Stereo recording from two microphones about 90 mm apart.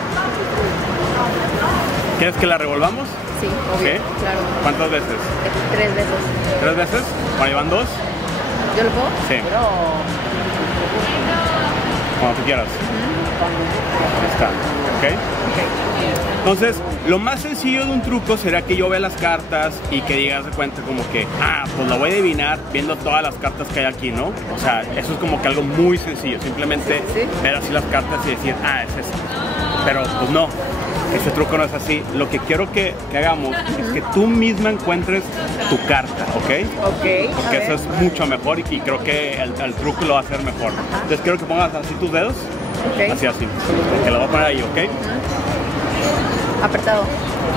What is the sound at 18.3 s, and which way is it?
Speech, 20° left (ahead or behind).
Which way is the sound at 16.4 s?
20° left (ahead or behind).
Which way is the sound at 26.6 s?
25° left (ahead or behind).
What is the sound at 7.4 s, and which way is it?
Speech, 20° left (ahead or behind).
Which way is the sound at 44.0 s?
20° left (ahead or behind).